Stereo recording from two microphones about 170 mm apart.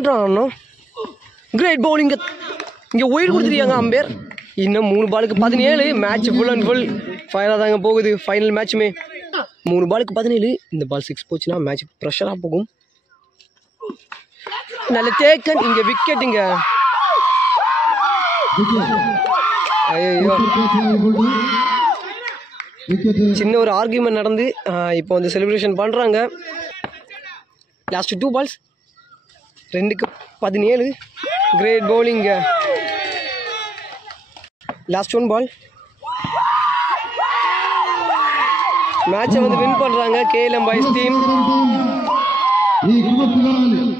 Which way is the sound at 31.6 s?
5° left (ahead or behind).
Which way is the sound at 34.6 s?
10° left (ahead or behind).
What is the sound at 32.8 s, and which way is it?
Crowd, 75° left (ahead or behind).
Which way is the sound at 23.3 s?
Centre (ahead or behind).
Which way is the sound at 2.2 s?
90° left.